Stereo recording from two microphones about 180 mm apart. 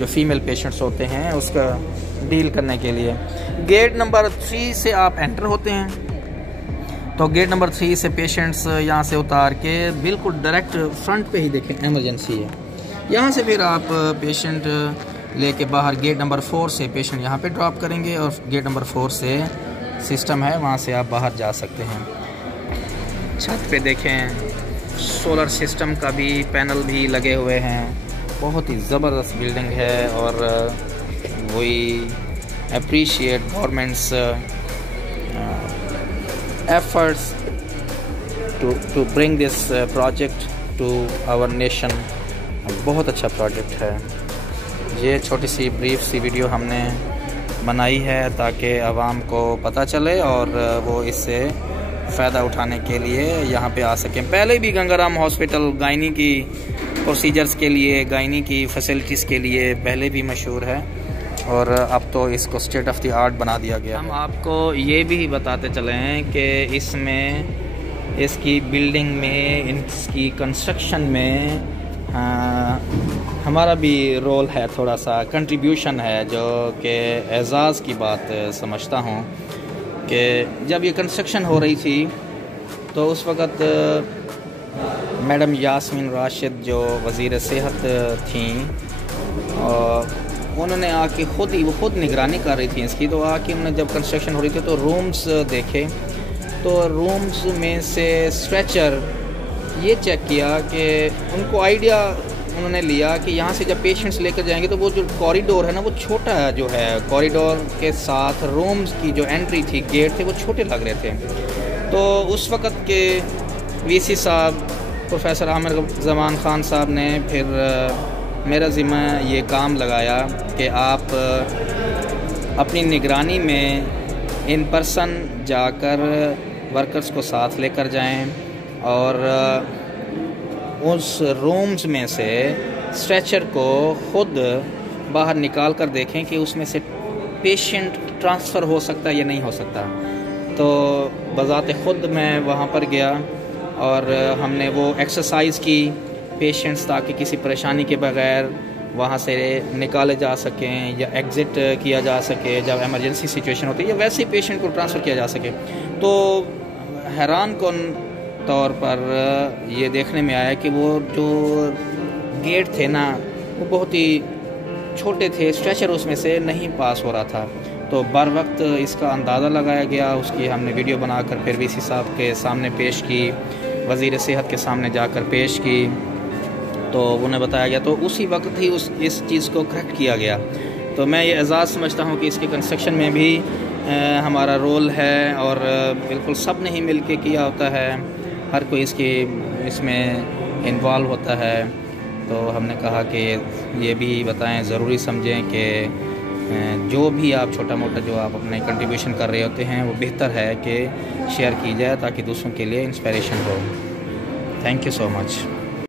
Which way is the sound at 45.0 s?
Centre (ahead or behind).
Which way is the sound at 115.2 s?
Centre (ahead or behind).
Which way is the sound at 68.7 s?
5° right (ahead or behind).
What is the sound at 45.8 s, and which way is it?
Speech, 5° left (ahead or behind).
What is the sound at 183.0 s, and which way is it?
Mantra, centre (ahead or behind).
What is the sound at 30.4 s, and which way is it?
Speech, 15° left (ahead or behind).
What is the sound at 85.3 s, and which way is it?
A man's voice, centre (ahead or behind).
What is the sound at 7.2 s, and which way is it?
Speech, centre (ahead or behind).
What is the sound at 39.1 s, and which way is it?
Speech, 5° left (ahead or behind).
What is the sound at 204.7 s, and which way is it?
Mantra, centre (ahead or behind).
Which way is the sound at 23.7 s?
90° right.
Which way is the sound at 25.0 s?
Centre (ahead or behind).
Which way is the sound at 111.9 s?
Centre (ahead or behind).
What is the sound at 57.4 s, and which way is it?
Speech, centre (ahead or behind).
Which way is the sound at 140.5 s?
5° right (ahead or behind).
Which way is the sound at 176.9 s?
5° left (ahead or behind).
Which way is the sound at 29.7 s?
Centre (ahead or behind).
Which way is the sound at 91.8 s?
Centre (ahead or behind).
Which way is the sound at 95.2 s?
Centre (ahead or behind).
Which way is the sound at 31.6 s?
Centre (ahead or behind).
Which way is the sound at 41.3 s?
5° left (ahead or behind).